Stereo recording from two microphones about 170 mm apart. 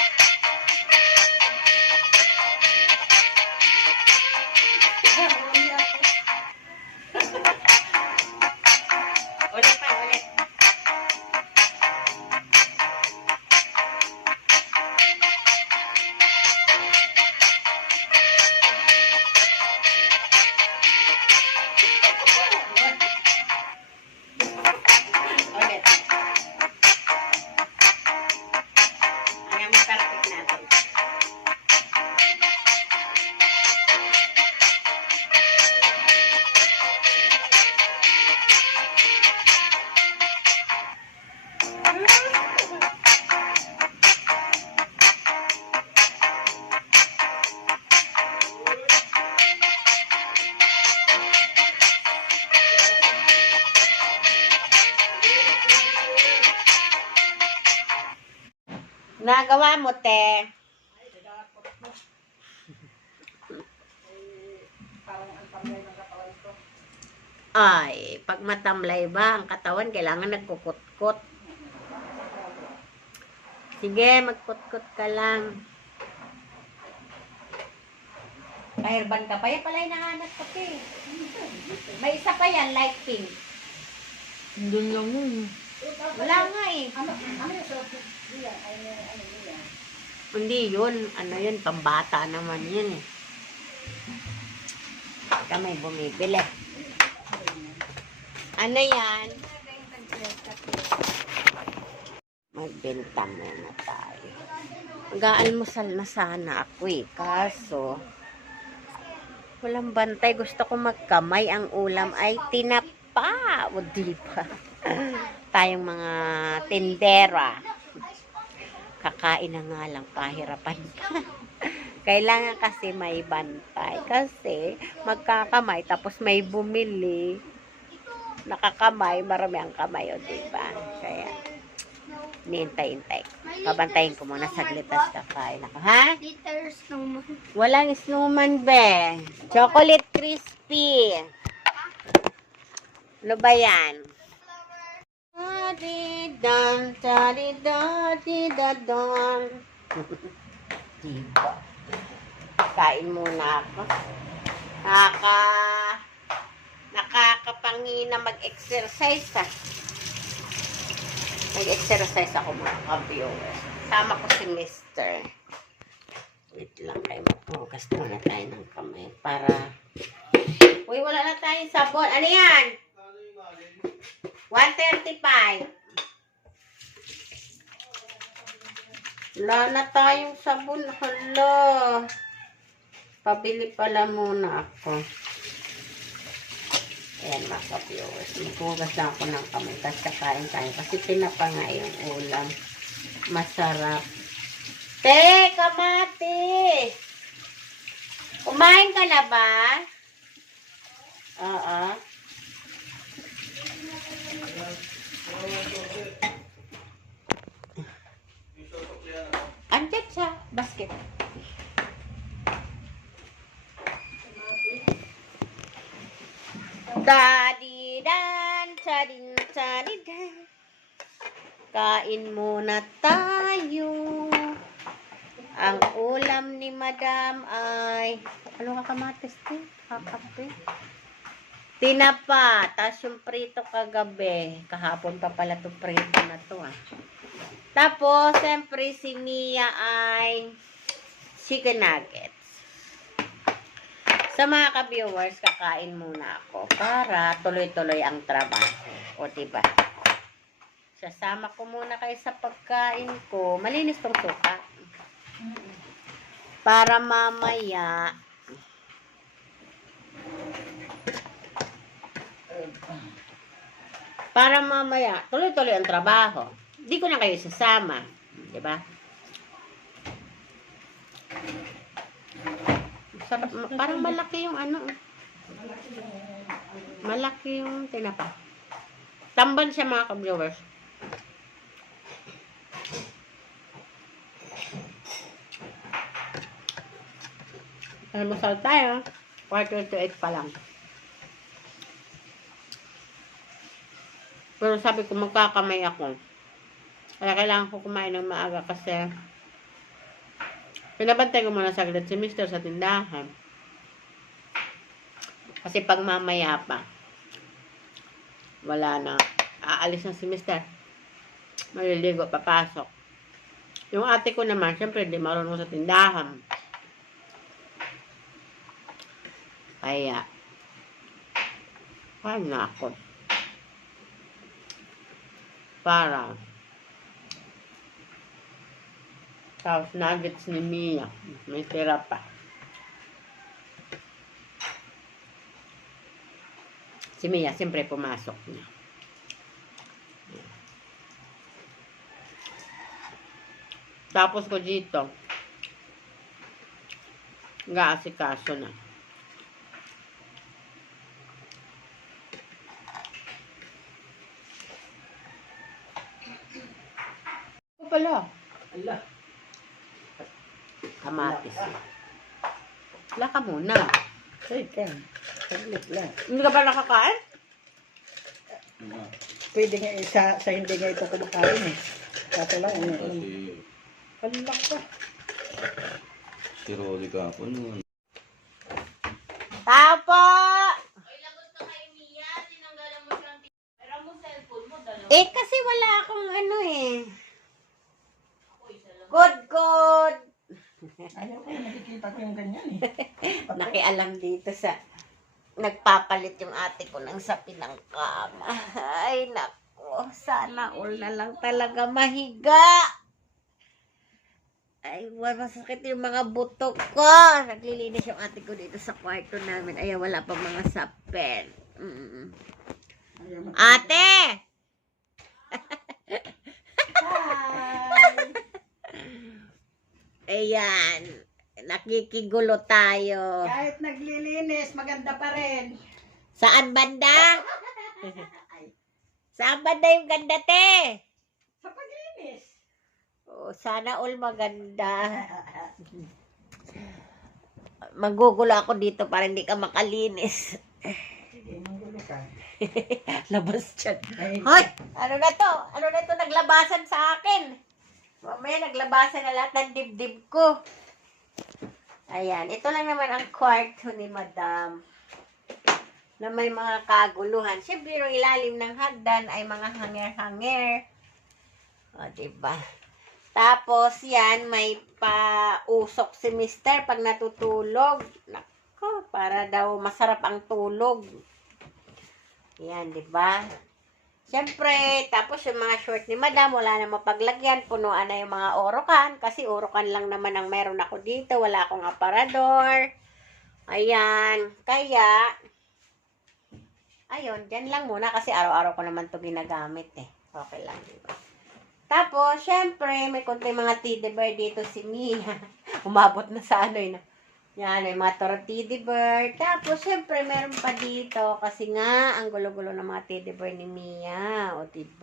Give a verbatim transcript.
Nagawa mo, te. Ay, pag matamlay ba ang katawan, kailangan nagkukutkot. Sige, magkutkot ka lang. Kahirban ka pa. Yan pala yung nahanap ko, te. May isa pa yan, light pink. Doon lang yun. Wala nga eh. Ano, ano yung sarap niya? Ano, ano niya? Hindi yun. Ano yun? Pambata naman yun eh. Kami bumibili. Ano yan? Magbenta muna tayo. Mag-aalmusal na sana ako eh. Kaso, walang bantay. Gusto ko magkamay. Ang ulam ay tinapa. O diba? Tayong mga tindera. Kakain na nga lang, pahirapan pa. Kailangan kasi may bantay. Kasi magkakamay, tapos may bumili. Nakakamay, marami ang kamay, o diba? Kaya, nihintay-hintay. Pabantayin ko muna saglit at kakain ako. Ha? Snowman. Walang snowman, be. Chocolate crispy. Ano ba yan? Daddy-dan, daddy-daddy-dadon. Diba? Kain muna ako. Naka, nakakapangina mag-exercise ha. Mag-exercise ako mga ka-viewers. Tama ko si Mister Wait lang kayo. Magpugas muna tayo ng kamay para... Uy, wala na tayong sabon. Ano yan? one thirty-five. Wala na tayong sabon. Hala. Pabili pala muna ako. Ayan mga ka-viewers. Magpugas lang ako ng kamay. Tapos kakain tayo. Kasi pinapa nga yung ulam. Masarap. Te, kamatis! Kumain ka na ba? Oo. Andiyan sa basket. Daddy dan, daddy daddy dan. Kain muna tayo. Ang ulam ni Madam ay ano ka kamatis din? Kakape. Tinapa, tapos yung prito kagabi. Kahapon pa pala itong prito na to ah. Tapos, siyempre si Mia ay chicken nuggets. Sa mga ka-viewers, kakain muna ako para tuloy-tuloy ang trabaho. O diba? Sasama ko muna kayo sa pagkain ko. Malinis tong suka. Para mamaya Para mamaya, tuloy-tuloy ang trabaho. Hindi ko na kayo sasama. Diba? Parang malaki yung ano. Malaki yung tinapa. Tamban siya mga ka-viewers. Almusal tayo. quarter to eight pa lang. Pero sabi ko magkakamay ako. Kaya kailangan ko kumain ng maaga kasi pinabantay ko muna saglit si mister sa tindahan. Kasi pag mamaya pa, wala na. Aalis na si mister. Maliligo, papasok. Yung ate ko naman, syempre di marunong sa tindahan. Kaya, kaya na ako. Para tapos nuggets ni Mia. May tira pa. Si Mia, siyempre pumasok niya. Tapos ko dito, ga-asikaso na. Pala. Allah. Kamatis. Wala ka muna. Teka. Saglit lang. Hindi ka ba nakakain? Pwede nga isa, sa hindi nga ito kumakain eh. Kaso lang. Kalak ka. Si Rolly ka po nun. Tao po! Ay, lagot ka kay Mia. Tinanggalan mo siyang pero mo cellphone mo. Dalawa. Eh, kasi wala akong ano eh. Good, good. Ayaw ko, nakikita ko yung ganyan eh. Nakialam dito sa, nagpapalit yung ate ko ng sapi ng kama. Ay, nako, sana all na lang talaga mahiga. Ay, masakit yung mga buto ko. Naglilinis yung ate ko dito sa kwarto namin. Ay, wala pa mga sapin. Mm. Ate! Ayan, nakikigulo tayo. Kahit naglilinis, maganda pa rin. Saan banda? Saan banda yung ganda, te? Sa paglinis. Oh, sana all maganda. Magugulo ako dito para hindi ka makalinis. Sige, magulo ka. Labas dyan. Hoy, ano na to? Ano na to naglabasan sa akin? Mamaya naglabasan na lahat ng dibdib ko. Ayan. Ito lang naman ang kwarto ni Madam. Na may mga kaguluhan. Siyempre, yung ilalim ng hagdan ay mga hanger-hanger. O, diba? Tapos, yan, may pausok si mister pag natutulog. Nako, para daw masarap ang tulog. Yan, diba? Siyempre, tapos yung mga short ni Madam, wala na mapaglagyan. Punuan na yung mga orokan. Kasi orokan lang naman ang meron ako dito. Wala akong aparador. Ayan. Kaya, ayun, dyan lang muna. Kasi araw-araw ko naman to ginagamit eh. Okay lang, diba? Tapos, siyempre, may konti mga teddy bear dito si Mia. Umabot na sa ano yun. Yan, may mga toro teddy bear. Tapos, siyempre, meron pa dito. Kasi nga, ang gulo-gulo ng mga teddy bear ni Mia. O, diba?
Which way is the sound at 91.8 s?
5° right (ahead or behind).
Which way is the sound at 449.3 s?
10° right (ahead or behind).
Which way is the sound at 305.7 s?
10° right (ahead or behind).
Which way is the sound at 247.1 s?
10° right (ahead or behind).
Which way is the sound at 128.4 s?
5° right (ahead or behind).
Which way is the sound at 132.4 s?
10° right (ahead or behind).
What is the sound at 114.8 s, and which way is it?
Speech, 10° right (ahead or behind).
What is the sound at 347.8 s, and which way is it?
Speech, 10° right (ahead or behind).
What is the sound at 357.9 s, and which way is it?
Speech, 20° right (ahead or behind).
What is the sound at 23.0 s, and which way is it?
Music, 25° left (ahead or behind).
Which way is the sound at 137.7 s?
15° right (ahead or behind).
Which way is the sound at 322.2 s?
10° right (ahead or behind).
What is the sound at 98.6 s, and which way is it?
Speech, 30° right (ahead or behind).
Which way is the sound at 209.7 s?
20° right (ahead or behind).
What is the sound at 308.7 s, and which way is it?
Speech, 10° right (ahead or behind).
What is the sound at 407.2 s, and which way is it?
Speech, 5° right (ahead or behind).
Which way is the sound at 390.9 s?
10° right (ahead or behind).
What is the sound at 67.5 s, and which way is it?
A woman's voice, 5° right (ahead or behind).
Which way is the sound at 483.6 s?
10° right (ahead or behind).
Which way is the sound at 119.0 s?
10° right (ahead or behind).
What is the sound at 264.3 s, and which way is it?
Speech, 15° right (ahead or behind).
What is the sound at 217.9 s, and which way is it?
Female singing, 10° right (ahead or behind).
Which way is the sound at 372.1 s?
20° right (ahead or behind).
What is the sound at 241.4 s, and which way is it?
A woman's voice, 15° right (ahead or behind).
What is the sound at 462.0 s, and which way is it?
Speech, 20° right (ahead or behind).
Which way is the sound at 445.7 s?
10° right (ahead or behind).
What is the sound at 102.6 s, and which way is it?
Speech, 25° right (ahead or behind).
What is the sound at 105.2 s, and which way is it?
Speech, 25° right (ahead or behind).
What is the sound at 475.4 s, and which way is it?
Speech, 45° right (ahead or behind).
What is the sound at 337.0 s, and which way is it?
Speech, 15° right (ahead or behind).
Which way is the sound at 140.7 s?
10° right (ahead or behind).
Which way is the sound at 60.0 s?
15° right (ahead or behind).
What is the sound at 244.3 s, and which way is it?
A woman's voice, 10° right (ahead or behind).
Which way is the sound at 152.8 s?
15° right (ahead or behind).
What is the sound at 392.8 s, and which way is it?
Speech, 30° right (ahead or behind).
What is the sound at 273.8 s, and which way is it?
Speech, 10° right (ahead or behind).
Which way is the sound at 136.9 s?
Centre (ahead or behind).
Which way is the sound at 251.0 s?
10° right (ahead or behind).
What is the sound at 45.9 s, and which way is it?
Music, 25° left (ahead or behind).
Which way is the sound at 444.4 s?
15° right (ahead or behind).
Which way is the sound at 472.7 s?
15° right (ahead or behind).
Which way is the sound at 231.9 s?
15° right (ahead or behind).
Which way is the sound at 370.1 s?
70° right (ahead or behind).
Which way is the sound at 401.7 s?
30° right (ahead or behind).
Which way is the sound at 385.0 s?
25° right (ahead or behind).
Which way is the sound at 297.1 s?
10° right (ahead or behind).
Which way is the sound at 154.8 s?
20° right (ahead or behind).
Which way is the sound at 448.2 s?
5° left (ahead or behind).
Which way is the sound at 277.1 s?
10° right (ahead or behind).